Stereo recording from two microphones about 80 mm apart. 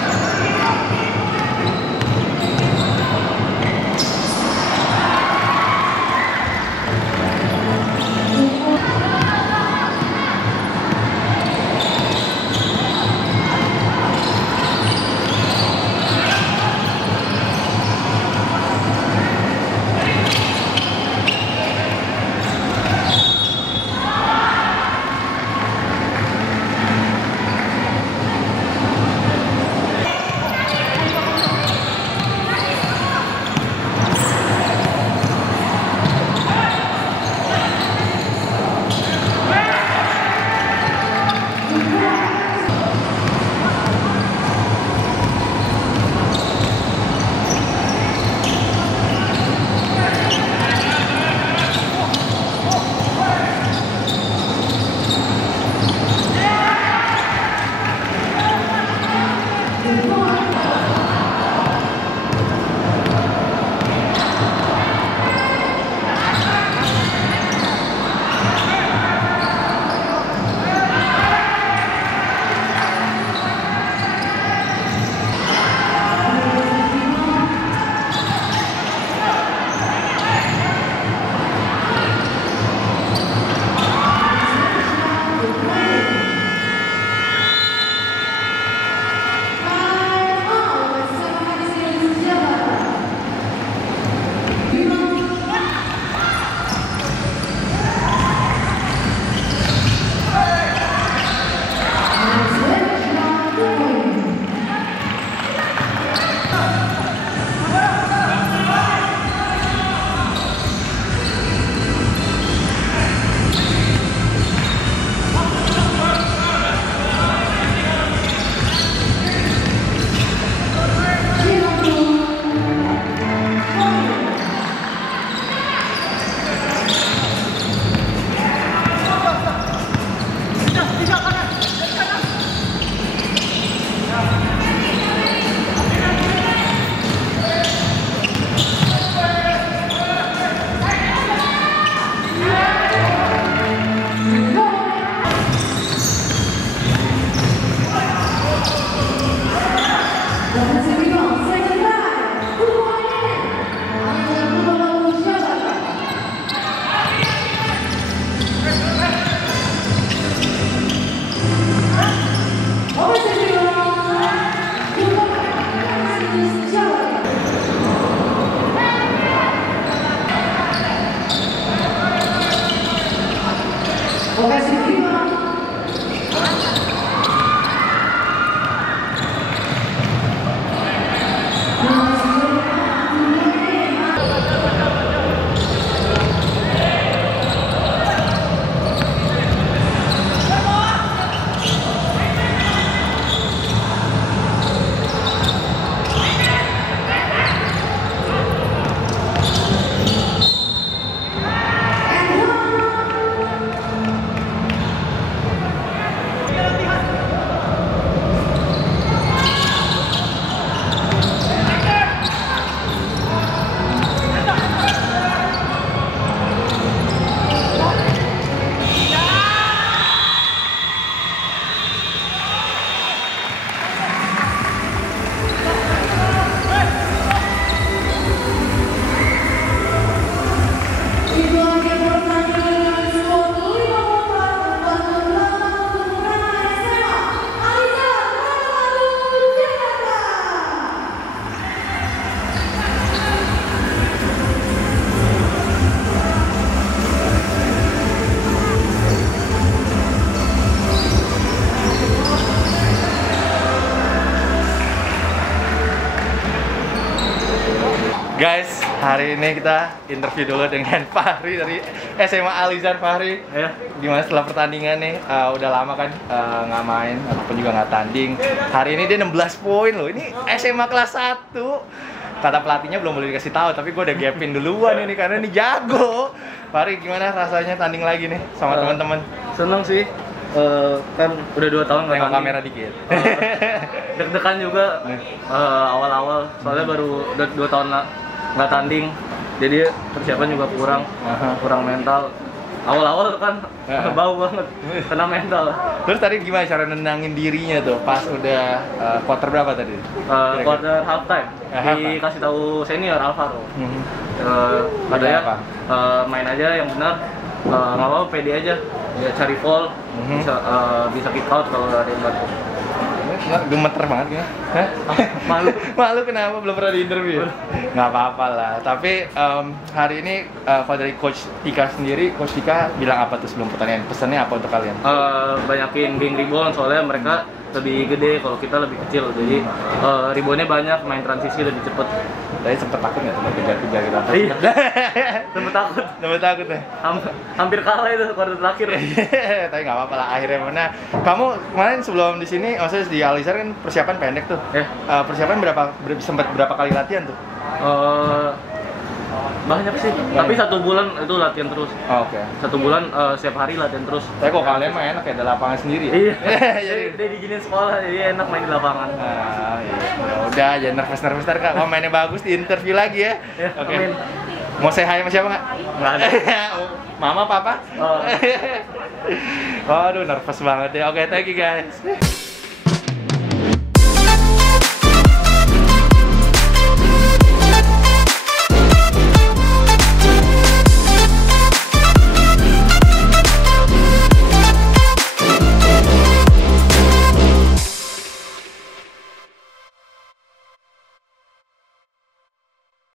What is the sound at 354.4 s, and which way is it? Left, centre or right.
Speech, centre.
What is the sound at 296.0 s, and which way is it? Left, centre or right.
A man's voice, centre.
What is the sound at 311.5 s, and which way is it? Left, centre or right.
Speech, centre.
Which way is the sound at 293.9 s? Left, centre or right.
Centre.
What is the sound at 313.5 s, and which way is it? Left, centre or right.
A man's voice, centre.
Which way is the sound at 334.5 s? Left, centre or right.
Centre.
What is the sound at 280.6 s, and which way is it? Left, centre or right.
Speech, left.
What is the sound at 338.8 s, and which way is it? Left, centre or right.
Speech, centre.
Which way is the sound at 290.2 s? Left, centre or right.
Centre.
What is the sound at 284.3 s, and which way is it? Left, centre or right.
Speech, centre.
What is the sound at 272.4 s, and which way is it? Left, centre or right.
A man's voice, centre.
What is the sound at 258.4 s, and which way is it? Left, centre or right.
A man's voice, centre.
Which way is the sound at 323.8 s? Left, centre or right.
Centre.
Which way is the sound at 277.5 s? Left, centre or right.
Centre.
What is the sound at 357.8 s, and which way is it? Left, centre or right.
A man's voice, centre.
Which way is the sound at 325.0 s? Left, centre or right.
Centre.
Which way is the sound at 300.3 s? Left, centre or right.
Centre.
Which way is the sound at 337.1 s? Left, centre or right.
Centre.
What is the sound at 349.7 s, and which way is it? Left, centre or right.
Speech, left.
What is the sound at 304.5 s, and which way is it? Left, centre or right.
Speech, centre.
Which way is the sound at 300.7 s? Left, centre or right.
Centre.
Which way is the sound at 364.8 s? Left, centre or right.
Centre.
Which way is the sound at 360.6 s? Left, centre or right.
Centre.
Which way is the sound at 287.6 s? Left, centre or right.
Centre.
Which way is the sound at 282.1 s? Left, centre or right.
Centre.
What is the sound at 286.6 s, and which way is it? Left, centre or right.
A man's voice, centre.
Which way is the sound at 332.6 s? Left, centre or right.
Centre.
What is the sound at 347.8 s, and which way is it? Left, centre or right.
A man's voice, centre.